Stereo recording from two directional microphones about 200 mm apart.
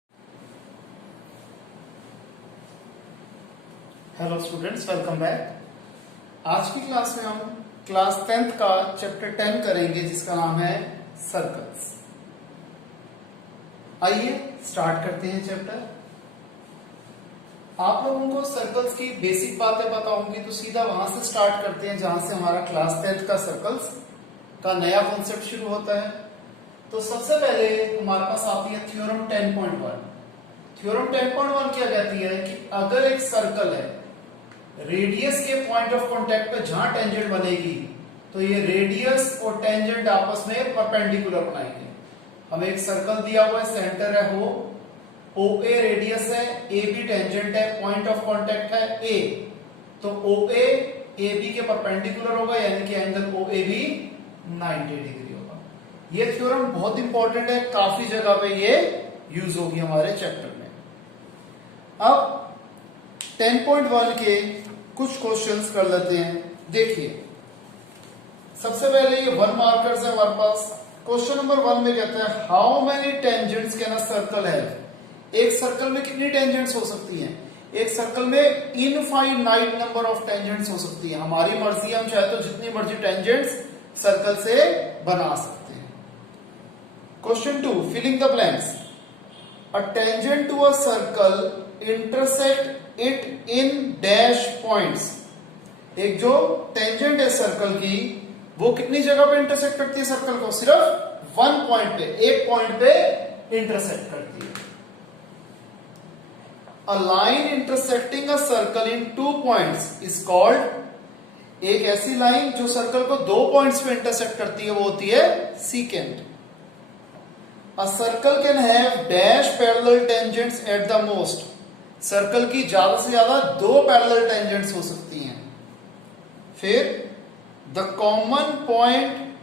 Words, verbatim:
Hello students, welcome back. आज की class में हम क्लास टेंथ का चैप्टर टेन करेंगे जिसका नाम है सर्कल्स। आइए स्टार्ट करते हैं चैप्टर। आप लोगों को सर्कल्स की बेसिक बातें पता होंगी, तो सीधा वहां से स्टार्ट करते हैं जहां से हमारा क्लास टेंथ का सर्कल्स का नया कॉन्सेप्ट शुरू होता है। तो सबसे पहले हमारे पास आती है theorem ten point one. Theorem ten point one क्या कहती है कि अगर एक सर्कल है, रेडियस के पॉइंट ऑफ कांटेक्ट पे जहां टेंजेंट बनेगी तो ये रेडियस और टेंजेंट आपस में परपेंडिकुलर बनाएंगे। हमें एक सर्कल दिया हुआ है, सेंटर है हो, O A रेडियस है, A B टेंजेंट है, पॉइंट ऑफ कांटेक्ट है A, तो O A A B के परपेंडिकुलर होगा, यानी कि angle O A B ninety degree होगा। ये थ्योरम बहुत इंपॉर्टेंट है, काफी जगह पे ये यूज होगी हमारे चैप्टर में। अब टेन पॉइंट वन के कुछ क्वेश्चंस कर लेते हैं। देखिए, सबसे पहले ये वन मार्कर्स है हमारे पास। क्वेश्चन नंबर वन में कहते हैं how many tangents can a circle have. एक सर्कल में कितनी टेंजेंट्स हो सकती हैं? एक सर्कल में इनफाइनाइट नंबर ऑफ टेंजेंट्स हो सकती है। हमारी मर्जी, हम चाहे तो जितनी मर्जी टेंजेंट्स सर्कल से बना सकते हैं। Question to, filling the blanks. A tangent to a circle intersect it in dash points. एक जो टेंजेंट है सर्कल की, वो कितनी जगह पे इंटरसेक्ट करती है सर्कल को? सिर्फ वन पॉइंट पे, एक पॉइंट पे इंटरसेक्ट करती है। A line intersecting a circle in two points is called. एक ऐसी लाइन जो सर्कल को दो पॉइंट्स पे इंटरसेक्ट करती है वो होती है secant. A circle can have dash parallel tangents at the most. Circle की ज्यादा से ज्यादा दो पैरेलल टेंजेंट्स हो सकती हैं। फिर द कॉमन पॉइंट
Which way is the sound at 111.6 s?
10° right (ahead or behind).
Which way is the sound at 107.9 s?
Centre (ahead or behind).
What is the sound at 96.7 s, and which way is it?
A woman's voice, 15° right (ahead or behind).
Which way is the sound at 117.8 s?
15° right (ahead or behind).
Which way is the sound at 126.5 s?
Centre (ahead or behind).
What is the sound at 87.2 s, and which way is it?
A man's voice, 5° right (ahead or behind).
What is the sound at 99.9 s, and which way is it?
A woman's voice, 20° right (ahead or behind).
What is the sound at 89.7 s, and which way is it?
A woman's voice, 10° right (ahead or behind).